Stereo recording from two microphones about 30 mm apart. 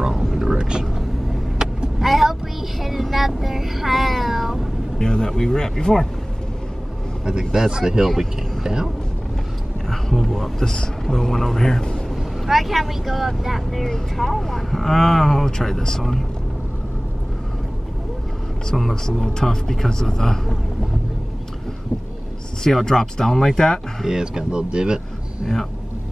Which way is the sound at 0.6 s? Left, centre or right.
Right.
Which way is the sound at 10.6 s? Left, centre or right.
Centre.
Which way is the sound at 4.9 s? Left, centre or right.
Left.